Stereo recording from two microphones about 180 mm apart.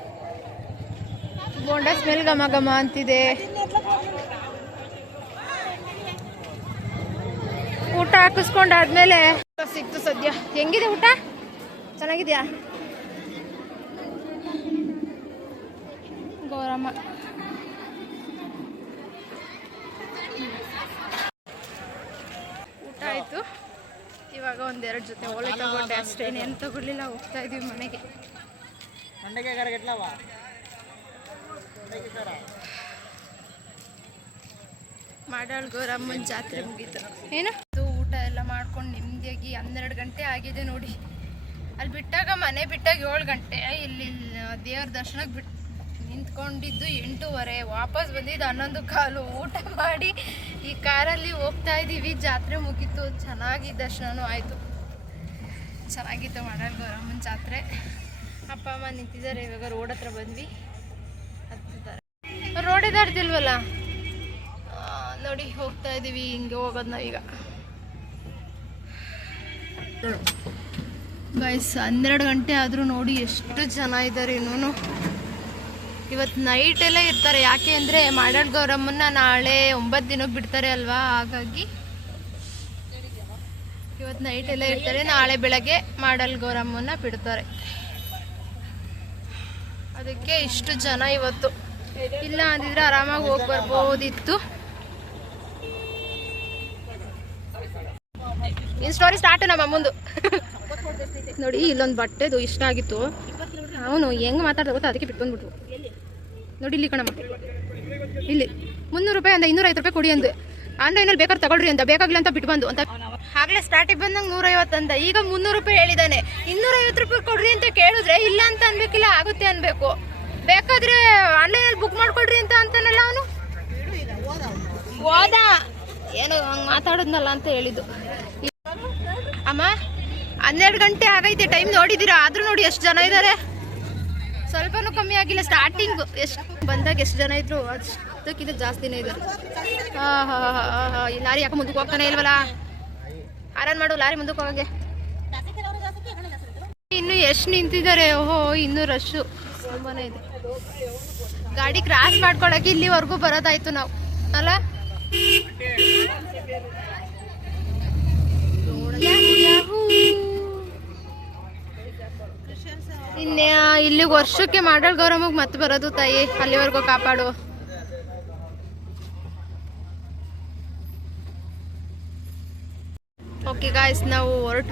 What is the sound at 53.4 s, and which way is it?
Speech, 5° left (ahead or behind).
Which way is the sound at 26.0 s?
10° left (ahead or behind).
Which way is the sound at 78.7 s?
5° left (ahead or behind).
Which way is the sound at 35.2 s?
Centre (ahead or behind).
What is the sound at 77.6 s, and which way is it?
Speech, 25° left (ahead or behind).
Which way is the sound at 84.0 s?
5° right (ahead or behind).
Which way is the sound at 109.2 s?
15° left (ahead or behind).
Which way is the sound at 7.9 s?
10° left (ahead or behind).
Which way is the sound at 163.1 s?
45° left (ahead or behind).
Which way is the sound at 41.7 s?
Centre (ahead or behind).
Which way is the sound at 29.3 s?
65° left (ahead or behind).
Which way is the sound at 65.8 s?
Centre (ahead or behind).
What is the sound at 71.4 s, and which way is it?
A woman's voice, 5° right (ahead or behind).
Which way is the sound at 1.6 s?
20° left (ahead or behind).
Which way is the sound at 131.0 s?
10° left (ahead or behind).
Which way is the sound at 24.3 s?
5° left (ahead or behind).